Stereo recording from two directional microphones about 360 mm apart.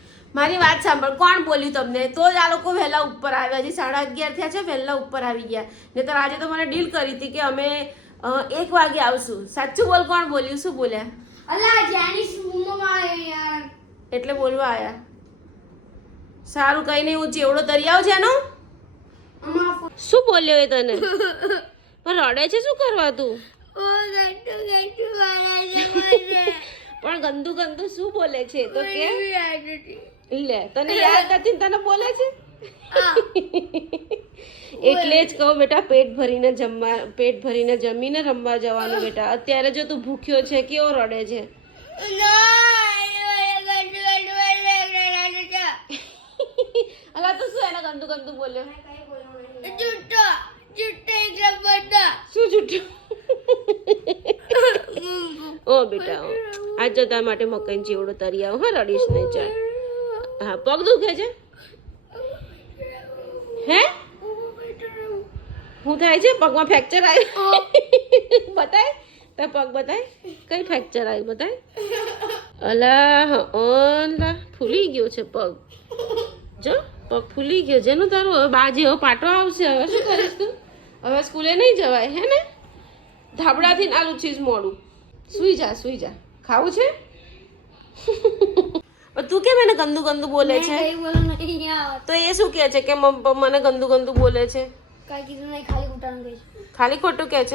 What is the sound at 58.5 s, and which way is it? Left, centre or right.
A woman's voice, centre.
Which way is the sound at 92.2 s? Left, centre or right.
Centre.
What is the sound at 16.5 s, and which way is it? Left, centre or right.
A woman's voice, centre.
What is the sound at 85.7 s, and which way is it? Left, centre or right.
A woman's voice, centre.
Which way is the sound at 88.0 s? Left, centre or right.
Centre.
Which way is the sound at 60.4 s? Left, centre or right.
Centre.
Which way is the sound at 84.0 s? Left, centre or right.
Centre.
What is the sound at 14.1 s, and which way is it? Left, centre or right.
A woman's voice, centre.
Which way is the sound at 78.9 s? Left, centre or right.
Centre.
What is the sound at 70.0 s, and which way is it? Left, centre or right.
A woman's voice, centre.